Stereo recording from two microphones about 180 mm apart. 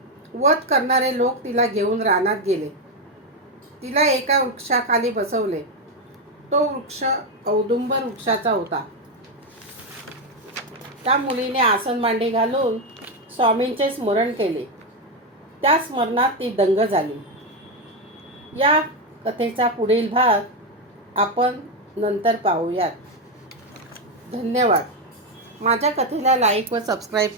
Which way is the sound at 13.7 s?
30° right (ahead or behind).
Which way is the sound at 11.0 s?
30° right (ahead or behind).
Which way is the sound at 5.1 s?
55° right (ahead or behind).